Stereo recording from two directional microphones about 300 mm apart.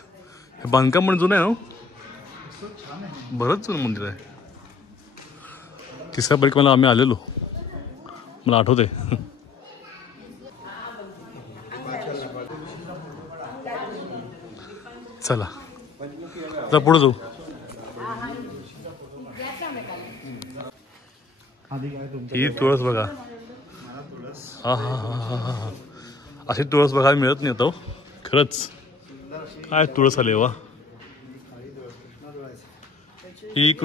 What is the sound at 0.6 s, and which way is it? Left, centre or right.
A man's voice, centre.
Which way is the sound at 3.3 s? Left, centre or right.
Centre.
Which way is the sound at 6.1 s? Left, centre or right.
Centre.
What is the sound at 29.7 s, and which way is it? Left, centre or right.
A man's voice, left.